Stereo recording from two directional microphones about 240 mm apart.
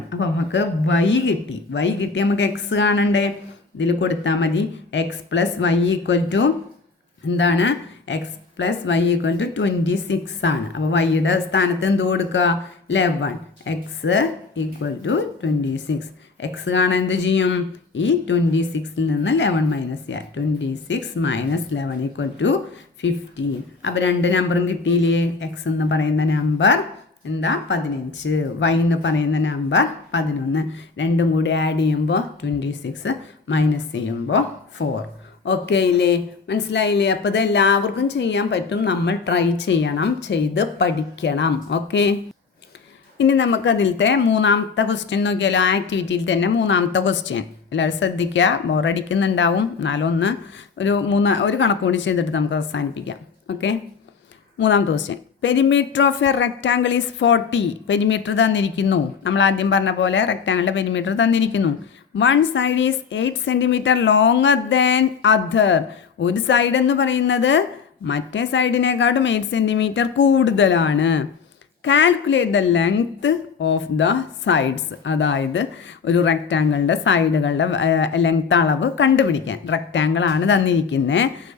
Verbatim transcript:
അപ്പോൾ നമുക്ക് വൈ കിട്ടി. വൈ കിട്ടി നമുക്ക് എക്സ് കാണണ്ടേ, ഇതിൽ കൊടുത്താൽ മതി. X plus Y equal to എന്താണ്, X plus Y equal to twenty six ആണ്. അപ്പോൾ വൈയുടെ സ്ഥാനത്ത് എന്ത് കൊടുക്കുക, eleven. X equal to twenty six. X കാണാൻ എന്ത് ചെയ്യും, ഈ ട്വൻറ്റി സിക്സിൽ നിന്ന് ലെവൻ മൈനസ് ചെയ്യാം. Twenty six minus eleven equal to fifteen. അപ്പോൾ രണ്ട് നമ്പറും കിട്ടിയില്ലേ. എക്സ് എന്ന് പറയുന്ന നമ്പർ എന്താ പതിനഞ്ച്, വൈ എന്ന് പറയുന്ന നമ്പർ പതിനൊന്ന്. രണ്ടും കൂടി ആഡ് ചെയ്യുമ്പോൾ ട്വൻറ്റി സിക്സ് മൈനസ് ചെയ്യുമ്പോൾ ഫോർ. ഓക്കെ ഇല്ലേ, മനസ്സിലായില്ലേ? അപ്പോൾ ഇത് എല്ലാവർക്കും ചെയ്യാൻ പറ്റും. നമ്മൾ ട്രൈ ചെയ്യണം, ചെയ്ത് പഠിക്കണം. ഓക്കെ, ഇനി നമുക്ക് അതിലത്തെ മൂന്നാമത്തെ ക്വസ്റ്റ്യൻ നോക്കിയാലോ. ആക്ടിവിറ്റിയിൽ തന്നെ മൂന്നാമത്തെ ക്വസ്റ്റ്യൻ. എല്ലാവരും ശ്രദ്ധിക്കുക, ബോറടിക്കുന്നുണ്ടാവും. എന്നാലും ഒന്ന് ഒരു മൂന്ന് ഒരു കണക്കുകൂടി ചെയ്തിട്ട് നമുക്ക് അവസാനിപ്പിക്കാം. ഓക്കെ, മൂന്നാമത്തെ question. Perimeter of A rectangle is forty. Perimeter തന്നിരിക്കുന്നു. നമ്മൾ ആദ്യം പറഞ്ഞ പോലെ റെക്റ്റാങ്കിളിൻ്റെ പെരിമീറ്റർ തന്നിരിക്കുന്നു. One side is eight centimetre longer than other. ഒരു സൈഡ് എന്ന് പറയുന്നത് മറ്റേ സൈഡിനെക്കാട്ടും എയ്റ്റ് സെൻറ്റിമീറ്റർ കൂടുതലാണ്. Calculate the length of the sides. അതായത് ഒരു റെക്റ്റാങ്കിളിൻ്റെ സൈഡുകളുടെ ലെങ്ത് അളവ് കണ്ടുപിടിക്കാൻ. റെക്റ്റാങ്കിൾ ആണ് തന്നിരിക്കുന്നത്.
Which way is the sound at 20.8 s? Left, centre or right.
Left.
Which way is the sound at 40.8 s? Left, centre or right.
Left.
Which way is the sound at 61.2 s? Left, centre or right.
Left.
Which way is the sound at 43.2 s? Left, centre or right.
Left.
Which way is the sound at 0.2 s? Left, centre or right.
Left.